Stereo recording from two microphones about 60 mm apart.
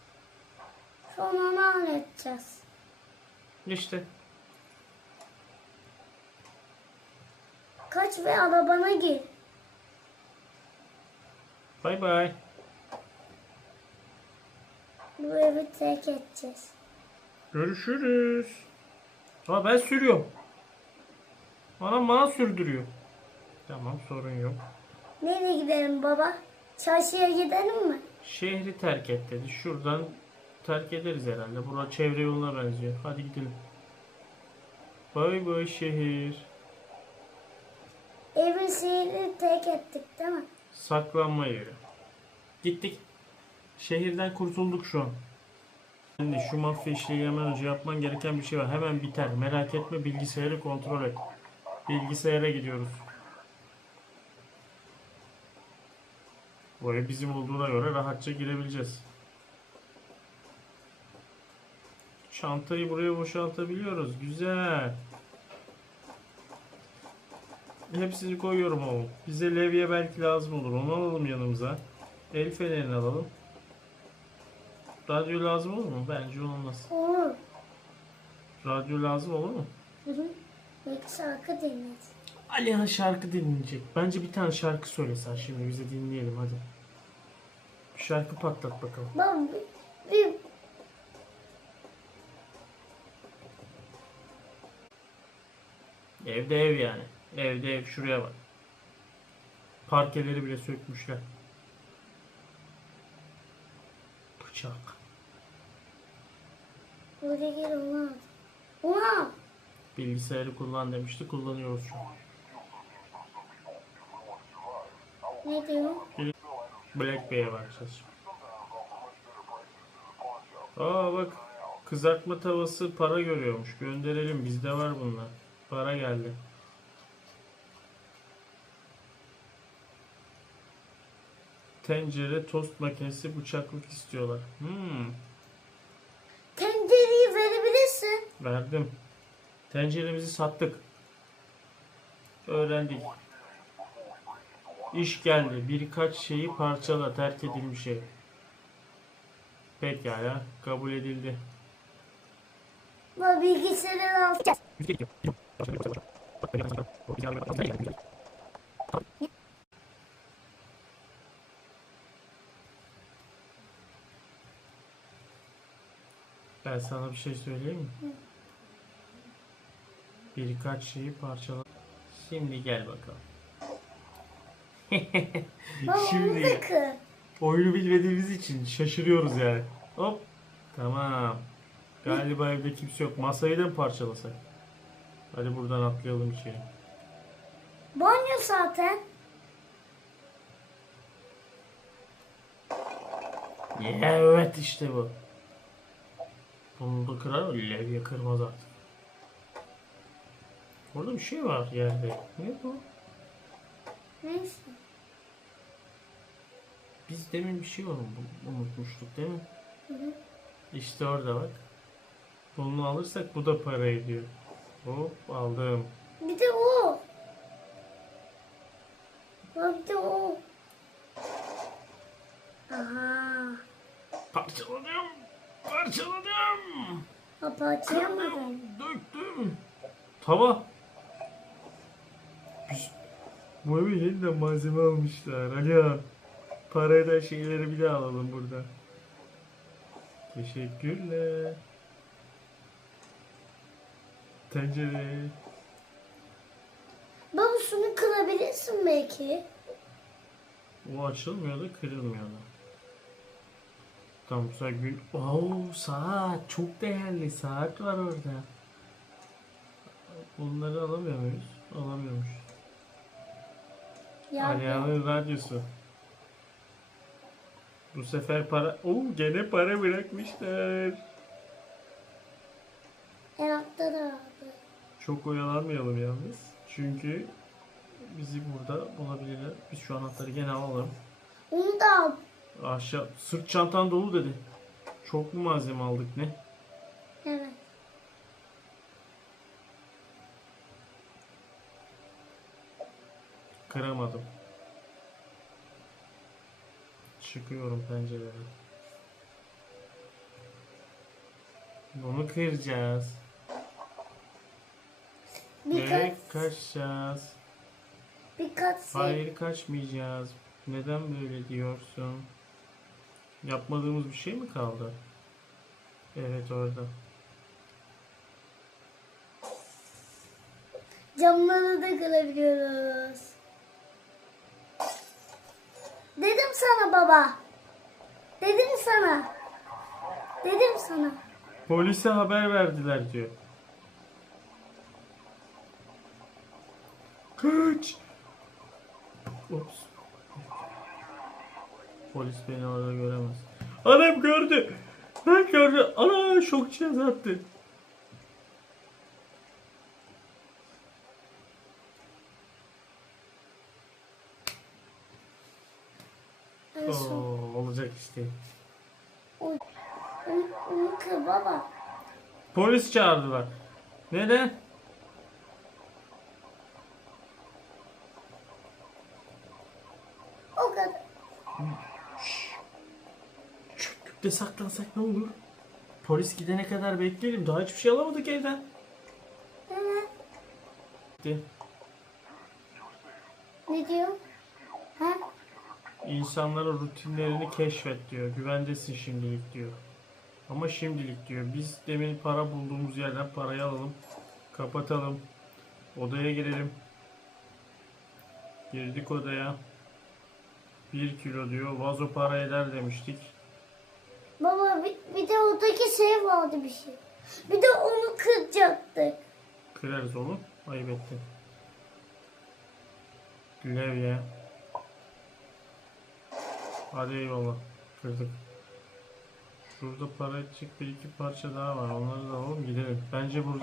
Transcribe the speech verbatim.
Sonra ne halledeceğiz? İşte. Kaç ve arabana gir. Bay bay. Bu evi terk edeceğiz. Görüşürüz. Ama ben sürüyorum. Bana bana sürdürüyor. Tamam, sorun yok. Nereye gidelim baba? Çarşıya gidelim mi? Şehri terk et dedi. Şuradan terk ederiz herhalde. Burası çevre yoluna benziyor. Hadi gidelim. Bay bay şehir. Evin şehri terk ettik değil mi? Saklanma yeri. Gittik. Şehirden kurtulduk şu an. Şimdi şu mafya işleyi hemen önce yapman gereken bir şey var. Hemen biter. Merak etme, bilgisayarı kontrol et. Bilgisayara gidiyoruz. Bu ev bizim olduğuna göre rahatça girebileceğiz. Çantayı buraya boşaltabiliyoruz. Güzel. Hepsini koyuyorum oğlum. Bize levye belki lazım olur. Onu alalım yanımıza. El fenerini alalım. Radyo lazım olur mu? Bence olmaz. Olur. Radyo lazım olur mu? Hı hı. Belki şarkı dinleriz. Alihan şarkı dinleyecek. Bence bir tane şarkı söylesen şimdi bize dinleyelim hadi. Bir şarkı patlat bakalım. Ben bir, bir... Evde ev yani. Evde ev, şuraya bak. Parkeleri bile sökmüşler. Bıçak. Buraya gel ona. Ona. Bilgisayarı kullan demişti. Kullanıyoruz şu an. Ne diyor? Black Bay'e bakacağız. Aa bak. Kızartma tavası para görüyormuş. Gönderelim. Bizde var bunlar. Para geldi. Tencere, tost makinesi, bıçaklık istiyorlar. Hmm. Tencereyi verebilirsin. Verdim. Tenceremizi sattık. Öğrendik. İş geldi. Birkaç şeyi parçala. Terk edilmiş şey. Pekala. Kabul edildi. Bu bilgisayarı alacağız. Ben sana bir şey söyleyeyim mi? Hı. Birkaç şeyi parçala. Şimdi gel bakalım. Şimdi oyunu bilmediğimiz için şaşırıyoruz yani. Hop. Tamam. Galiba evde kimse yok. Masayı da mı parçalasak? Hadi buradan atlayalım içeri. Banyo zaten. Yeah, evet işte bu. Bunu da kırar mı? Levye kırmaz artık. Orada bir şey var yerde. Ne bu? Neyse. Biz demin bir şey var mı? Unutmuştuk değil mi? Hı hı. İşte orada bak. Bunu alırsak bu da para ediyor. Hop aldım. Bir de o. Bir de o. Aha. Parçaladım. Parçaladım. Ha, parçalamadın. Döktüm. Tava. Bu eve yeniden malzeme almışlar. Alihan. Para eden şeyleri bir de alalım burada. Teşekkürler. Tencere. Baba şunu kırabilirsin belki. O açılmıyor da kırılmıyor da. Tamam güzel gün. Oo saat. Çok değerli saat var orada. Bunları alamıyor muyuz? Alamıyormuş. Alihan'ın radyosu. Bu sefer para... Oo gene para bırakmışlar. Herhalde da abi. Çok oyalanmayalım yalnız. Çünkü bizi burada bulabilirler. Biz şu anahtarı gene alalım. Onu da al. Aşağı sırt çantan dolu dedi. Çok mu malzeme aldık ne? Evet. Kıramadım. Çıkıyorum pencereye. Bunu kıracağız. Ve kaçacağız. Birkaç Hayır kaçmayacağız. Neden böyle diyorsun? Yapmadığımız bir şey mi kaldı? Evet orada. Camları da kırabiliyoruz. Dedim sana baba. Dedim sana. Dedim sana. Polise haber verdiler diyor. Kaç. Ops. Polis beni orada göremez. Anam gördü. Ben gördü. Ana şok cihazı attı. Oo, olacak işte. Onu, onu kır baba. Polis çağırdılar. Neden? O kadar. Çöktükte saklansak ne olur? Polis gidene kadar bekleyelim. Daha hiçbir şey alamadık evden. Evet. De. Ne diyor? Ha? İnsanların rutinlerini keşfet diyor. Güvendesin şimdilik diyor. Ama şimdilik diyor. Biz demin para bulduğumuz yerden parayı alalım. Kapatalım. Odaya girelim. Girdik odaya. Bir kilo diyor. Vazo para eder demiştik. Baba bir, bir de oradaki şey vardı bir şey. Bir de onu kıracaktık. Kırarız onu. Ayıp ettin. Levye. Hadi eyvallah. Kırdık. Şurada para edecek bir iki parça daha var. Onları da alalım gidelim. Bence burada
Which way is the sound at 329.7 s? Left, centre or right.
Centre.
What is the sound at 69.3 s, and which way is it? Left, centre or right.
Speech, centre.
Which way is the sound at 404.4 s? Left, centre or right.
Right.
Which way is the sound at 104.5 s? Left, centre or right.
Left.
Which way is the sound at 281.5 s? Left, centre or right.
Right.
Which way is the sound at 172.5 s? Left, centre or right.
Centre.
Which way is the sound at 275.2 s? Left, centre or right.
Centre.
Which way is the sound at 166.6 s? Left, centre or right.
Centre.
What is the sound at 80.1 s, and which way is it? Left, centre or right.
A woman's voice, right.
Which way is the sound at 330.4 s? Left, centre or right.
Right.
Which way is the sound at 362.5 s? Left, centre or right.
Left.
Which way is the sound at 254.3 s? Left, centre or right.
Centre.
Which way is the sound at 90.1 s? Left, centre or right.
Right.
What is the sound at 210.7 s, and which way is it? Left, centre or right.
Speech, left.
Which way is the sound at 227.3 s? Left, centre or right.
Right.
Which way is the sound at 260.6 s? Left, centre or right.
Centre.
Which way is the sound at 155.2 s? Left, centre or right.
Left.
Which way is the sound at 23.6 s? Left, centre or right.
Centre.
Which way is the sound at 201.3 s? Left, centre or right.
Centre.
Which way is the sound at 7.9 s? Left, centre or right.
Right.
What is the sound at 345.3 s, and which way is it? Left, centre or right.
Speech, left.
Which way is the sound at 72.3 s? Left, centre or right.
Centre.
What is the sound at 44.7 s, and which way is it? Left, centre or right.
Speech, left.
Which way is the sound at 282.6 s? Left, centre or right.
Left.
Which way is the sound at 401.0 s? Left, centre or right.
Centre.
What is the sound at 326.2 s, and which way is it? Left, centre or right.
A child's voice, right.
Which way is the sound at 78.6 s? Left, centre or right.
Centre.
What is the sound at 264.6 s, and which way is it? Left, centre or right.
Speech, centre.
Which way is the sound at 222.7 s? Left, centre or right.
Right.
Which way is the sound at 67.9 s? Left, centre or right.
Centre.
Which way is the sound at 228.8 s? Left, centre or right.
Centre.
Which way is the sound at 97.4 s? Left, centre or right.
Centre.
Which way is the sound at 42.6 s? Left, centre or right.
Left.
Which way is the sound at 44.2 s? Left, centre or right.
Left.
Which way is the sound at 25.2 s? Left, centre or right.
Right.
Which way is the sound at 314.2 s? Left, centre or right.
Centre.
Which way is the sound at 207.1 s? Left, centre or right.
Left.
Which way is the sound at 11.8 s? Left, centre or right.
Centre.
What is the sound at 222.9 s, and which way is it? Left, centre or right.
Child singing, right.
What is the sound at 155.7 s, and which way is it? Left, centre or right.
Stomach rumble, centre.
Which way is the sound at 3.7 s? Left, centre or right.
Centre.